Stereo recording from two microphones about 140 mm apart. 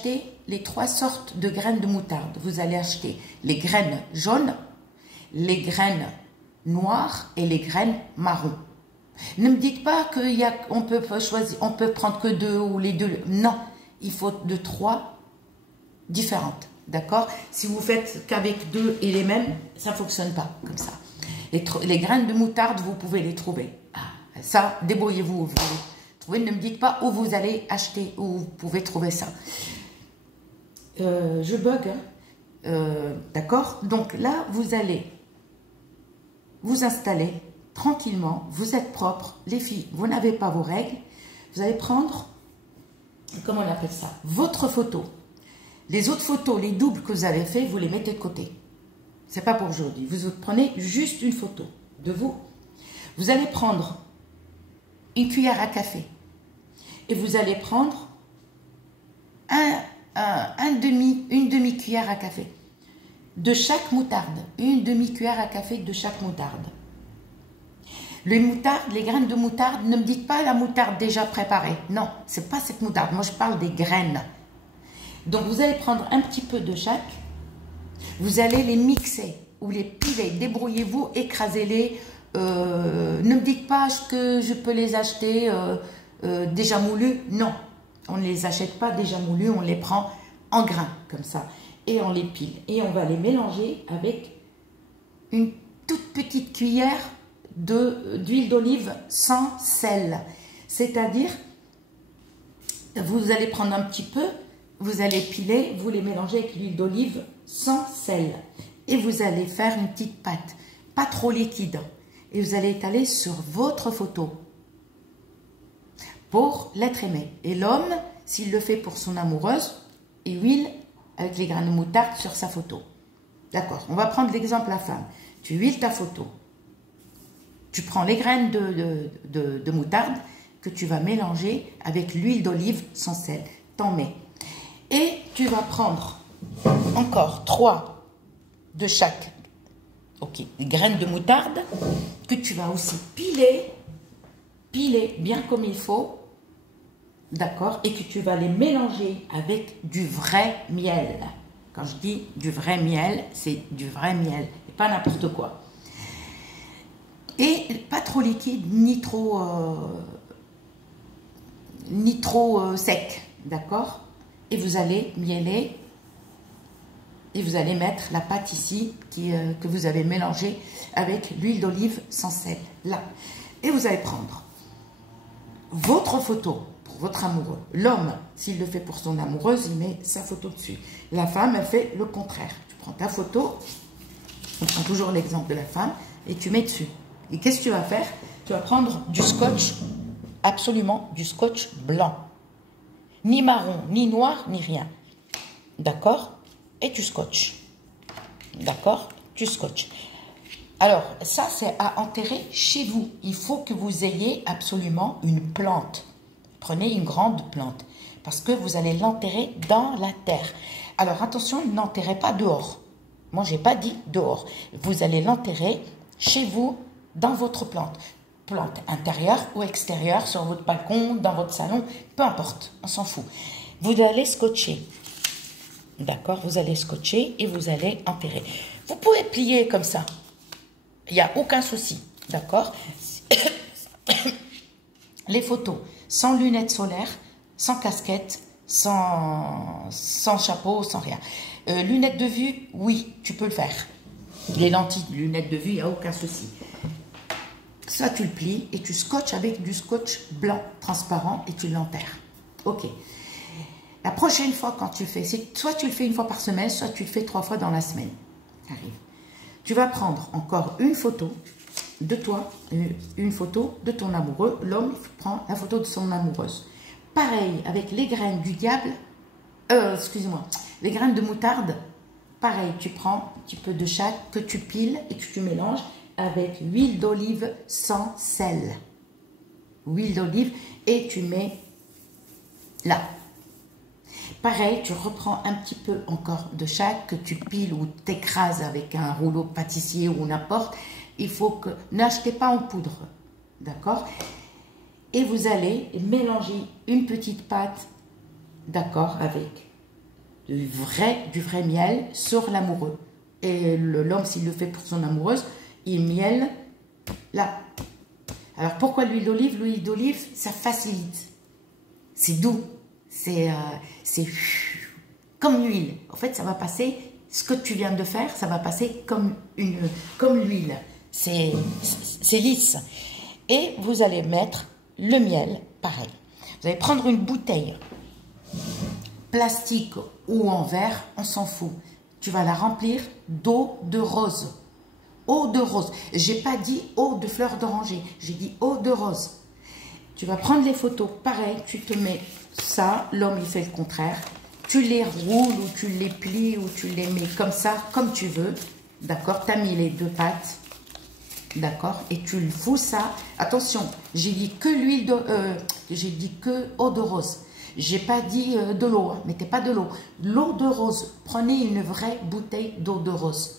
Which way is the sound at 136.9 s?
60° right (ahead or behind).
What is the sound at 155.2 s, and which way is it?
A woman's voice, 40° right (ahead or behind).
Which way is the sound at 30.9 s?
40° right (ahead or behind).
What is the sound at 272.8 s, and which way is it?
A woman's voice, 40° right (ahead or behind).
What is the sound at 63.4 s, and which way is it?
Speech, 40° right (ahead or behind).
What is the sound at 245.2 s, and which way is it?
Speech, 15° right (ahead or behind).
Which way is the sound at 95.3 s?
25° right (ahead or behind).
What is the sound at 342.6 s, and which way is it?
Speech, 30° right (ahead or behind).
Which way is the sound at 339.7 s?
30° right (ahead or behind).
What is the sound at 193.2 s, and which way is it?
Speech, 40° right (ahead or behind).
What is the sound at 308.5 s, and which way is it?
A woman's voice, 30° right (ahead or behind).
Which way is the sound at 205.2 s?
30° right (ahead or behind).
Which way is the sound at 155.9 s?
20° right (ahead or behind).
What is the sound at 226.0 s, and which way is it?
Speech, 50° right (ahead or behind).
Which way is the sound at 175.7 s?
30° right (ahead or behind).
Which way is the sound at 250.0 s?
25° right (ahead or behind).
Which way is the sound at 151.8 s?
20° right (ahead or behind).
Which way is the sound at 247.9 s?
30° right (ahead or behind).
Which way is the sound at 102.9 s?
30° right (ahead or behind).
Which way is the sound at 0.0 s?
30° right (ahead or behind).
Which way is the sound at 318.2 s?
20° right (ahead or behind).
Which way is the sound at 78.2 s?
25° right (ahead or behind).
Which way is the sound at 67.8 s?
40° right (ahead or behind).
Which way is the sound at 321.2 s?
35° right (ahead or behind).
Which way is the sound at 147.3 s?
30° right (ahead or behind).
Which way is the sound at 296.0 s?
45° right (ahead or behind).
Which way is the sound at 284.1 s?
30° right (ahead or behind).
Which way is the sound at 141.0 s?
55° right (ahead or behind).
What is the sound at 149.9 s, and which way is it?
A woman's voice, 25° right (ahead or behind).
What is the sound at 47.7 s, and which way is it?
A woman's voice, 35° right (ahead or behind).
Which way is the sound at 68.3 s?
20° right (ahead or behind).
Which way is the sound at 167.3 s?
30° right (ahead or behind).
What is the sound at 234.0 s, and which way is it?
Cough, 50° right (ahead or behind).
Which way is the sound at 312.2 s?
20° right (ahead or behind).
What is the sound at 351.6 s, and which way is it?
Speech, 25° right (ahead or behind).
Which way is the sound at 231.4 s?
35° right (ahead or behind).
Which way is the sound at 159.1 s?
25° right (ahead or behind).